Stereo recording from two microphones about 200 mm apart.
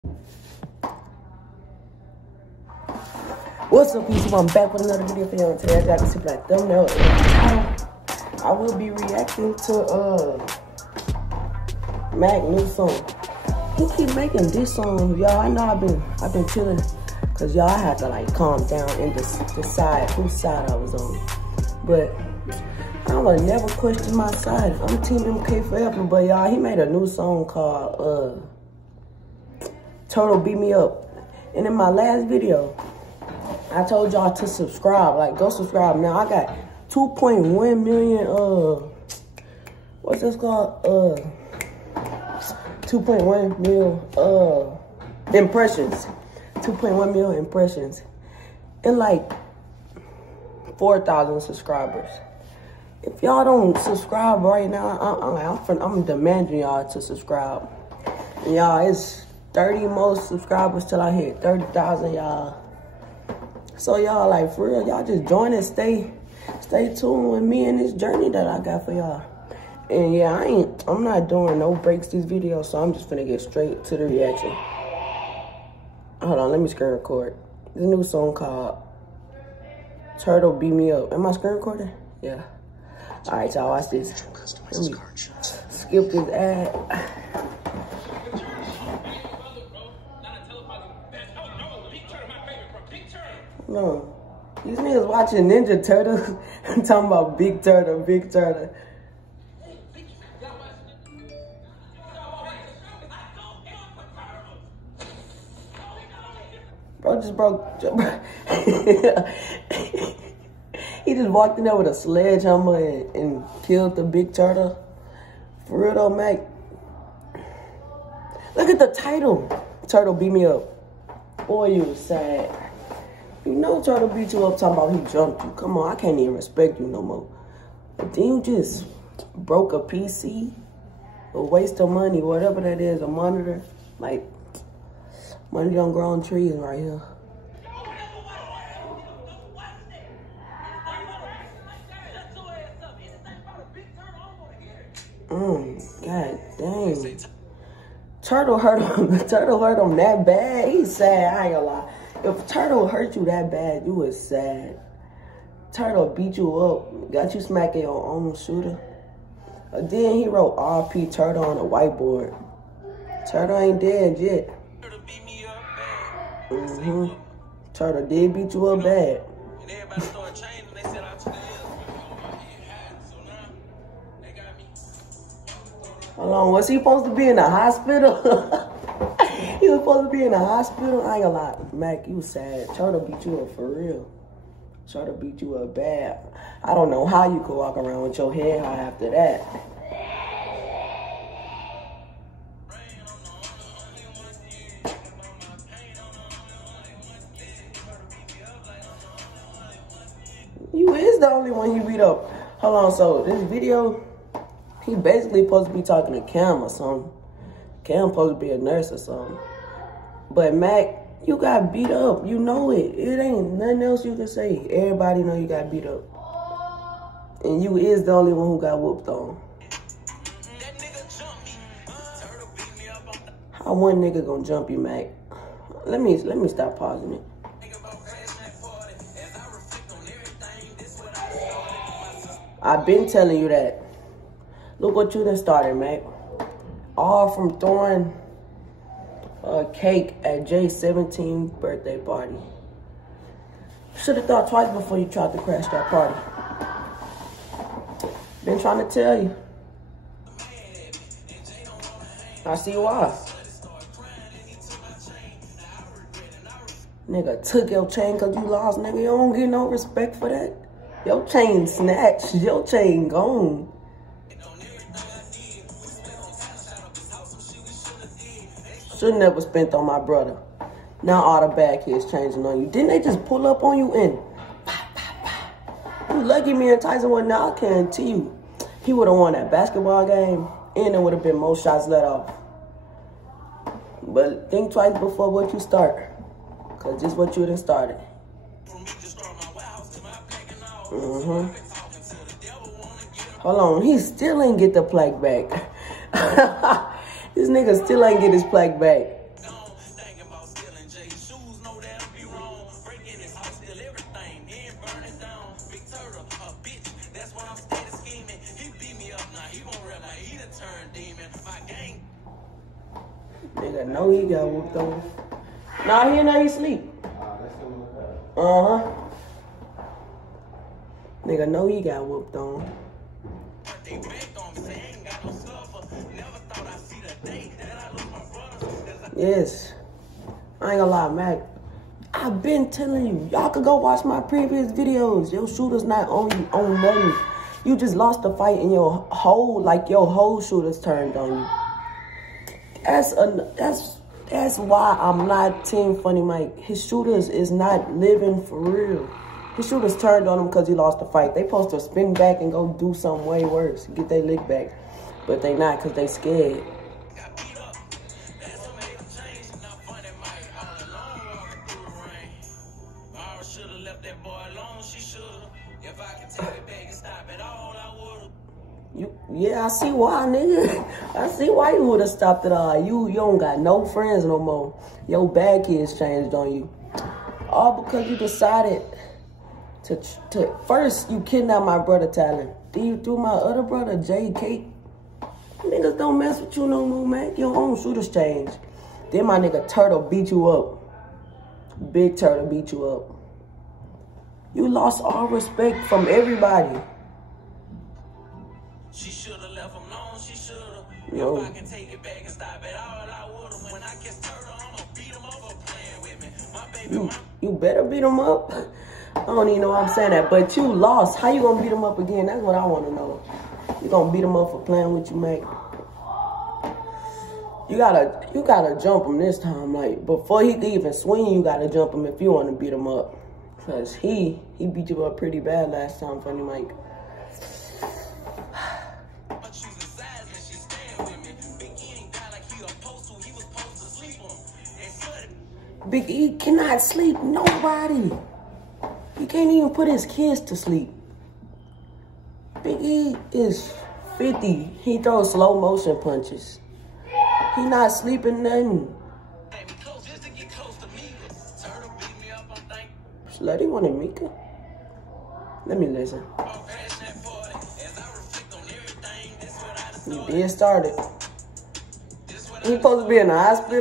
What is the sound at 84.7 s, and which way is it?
Speech, 20° left (ahead or behind).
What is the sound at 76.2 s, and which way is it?
Speech, 10° right (ahead or behind).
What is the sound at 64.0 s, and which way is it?
Speech, 20° right (ahead or behind).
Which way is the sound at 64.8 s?
15° right (ahead or behind).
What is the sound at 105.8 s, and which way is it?
Chopping, 10° left (ahead or behind).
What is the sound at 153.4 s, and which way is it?
Speech, 15° right (ahead or behind).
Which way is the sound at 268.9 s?
10° right (ahead or behind).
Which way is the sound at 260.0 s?
10° right (ahead or behind).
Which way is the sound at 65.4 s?
10° right (ahead or behind).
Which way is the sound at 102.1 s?
10° left (ahead or behind).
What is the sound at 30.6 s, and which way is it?
Speech, 10° right (ahead or behind).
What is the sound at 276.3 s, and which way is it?
A woman's voice, 15° right (ahead or behind).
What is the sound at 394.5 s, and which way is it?
Speech, 10° right (ahead or behind).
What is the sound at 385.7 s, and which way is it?
Speech, 10° right (ahead or behind).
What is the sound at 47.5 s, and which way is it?
Speech, 10° right (ahead or behind).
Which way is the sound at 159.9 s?
Centre (ahead or behind).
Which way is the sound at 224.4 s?
15° right (ahead or behind).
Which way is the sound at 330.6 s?
15° right (ahead or behind).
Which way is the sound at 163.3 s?
15° right (ahead or behind).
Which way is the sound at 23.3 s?
Centre (ahead or behind).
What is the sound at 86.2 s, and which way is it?
Speech, 10° right (ahead or behind).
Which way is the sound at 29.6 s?
10° right (ahead or behind).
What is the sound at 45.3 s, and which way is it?
Music, 5° left (ahead or behind).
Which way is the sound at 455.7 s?
15° right (ahead or behind).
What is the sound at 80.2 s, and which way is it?
A woman's voice, 10° right (ahead or behind).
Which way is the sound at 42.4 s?
Centre (ahead or behind).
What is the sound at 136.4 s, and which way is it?
Speech, 15° right (ahead or behind).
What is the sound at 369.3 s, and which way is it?
Speech, 15° right (ahead or behind).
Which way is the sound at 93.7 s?
10° right (ahead or behind).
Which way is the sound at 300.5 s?
Centre (ahead or behind).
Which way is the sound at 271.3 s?
15° right (ahead or behind).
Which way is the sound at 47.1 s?
5° left (ahead or behind).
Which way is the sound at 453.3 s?
20° right (ahead or behind).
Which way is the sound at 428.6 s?
15° right (ahead or behind).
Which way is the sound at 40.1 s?
10° right (ahead or behind).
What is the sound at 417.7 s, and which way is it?
A man's voice, centre (ahead or behind).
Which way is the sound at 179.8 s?
15° right (ahead or behind).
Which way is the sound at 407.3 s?
15° right (ahead or behind).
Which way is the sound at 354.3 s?
15° right (ahead or behind).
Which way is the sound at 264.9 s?
15° left (ahead or behind).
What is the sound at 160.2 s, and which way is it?
Speech, 15° right (ahead or behind).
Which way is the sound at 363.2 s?
5° left (ahead or behind).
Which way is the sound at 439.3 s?
Centre (ahead or behind).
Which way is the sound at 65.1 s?
5° left (ahead or behind).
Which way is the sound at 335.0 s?
Centre (ahead or behind).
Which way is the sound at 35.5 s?
Centre (ahead or behind).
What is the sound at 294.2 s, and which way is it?
A woman's voice, 15° right (ahead or behind).